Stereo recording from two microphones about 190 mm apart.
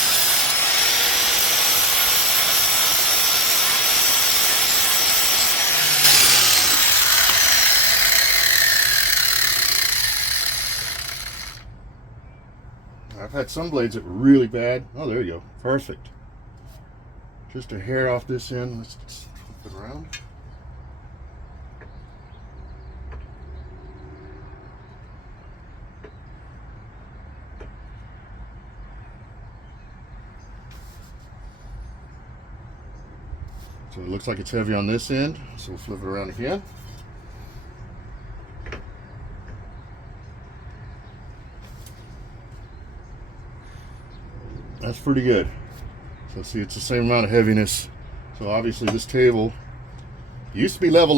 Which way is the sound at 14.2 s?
30° right (ahead or behind).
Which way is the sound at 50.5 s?
40° right (ahead or behind).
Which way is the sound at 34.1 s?
40° right (ahead or behind).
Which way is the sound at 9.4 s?
10° left (ahead or behind).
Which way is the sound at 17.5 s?
40° right (ahead or behind).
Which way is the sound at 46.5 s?
40° right (ahead or behind).